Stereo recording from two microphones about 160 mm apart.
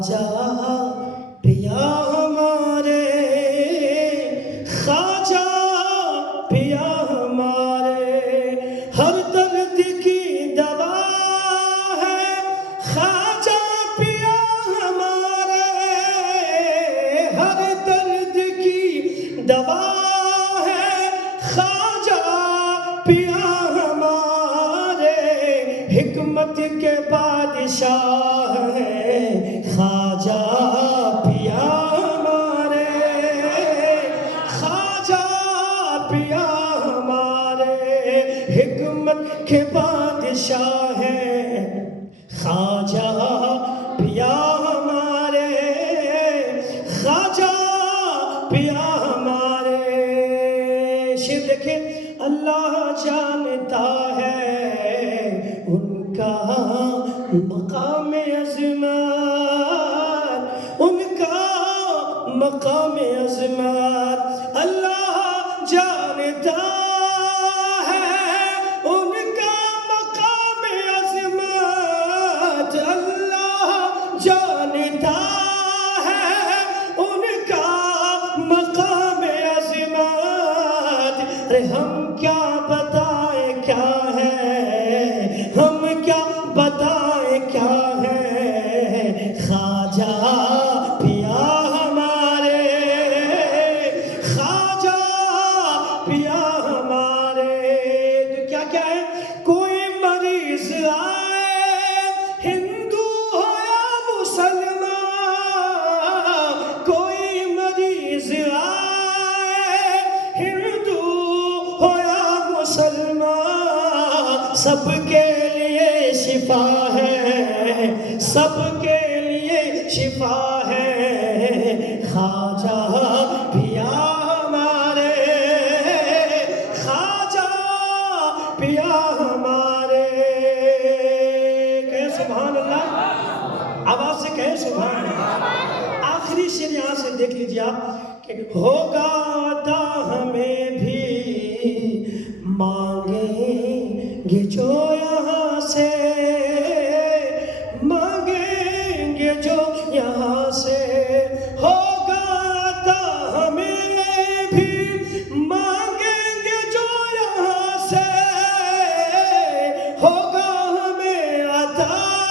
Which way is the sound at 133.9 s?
50° right (ahead or behind).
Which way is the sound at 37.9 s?
50° right (ahead or behind).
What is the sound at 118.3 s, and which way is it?
Music, 50° right (ahead or behind).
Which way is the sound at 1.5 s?
50° right (ahead or behind).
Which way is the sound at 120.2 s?
50° right (ahead or behind).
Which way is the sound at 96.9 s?
50° right (ahead or behind).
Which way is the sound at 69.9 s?
50° right (ahead or behind).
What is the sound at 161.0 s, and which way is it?
Music, 50° right (ahead or behind).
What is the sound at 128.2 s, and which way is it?
Chant, 50° right (ahead or behind).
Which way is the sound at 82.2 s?
50° right (ahead or behind).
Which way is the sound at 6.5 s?
50° right (ahead or behind).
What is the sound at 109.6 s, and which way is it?
Music, 50° right (ahead or behind).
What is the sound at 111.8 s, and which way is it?
Music, 50° right (ahead or behind).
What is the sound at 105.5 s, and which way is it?
Singing, 50° right (ahead or behind).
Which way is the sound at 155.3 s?
50° right (ahead or behind).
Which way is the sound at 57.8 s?
50° right (ahead or behind).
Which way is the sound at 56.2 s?
50° right (ahead or behind).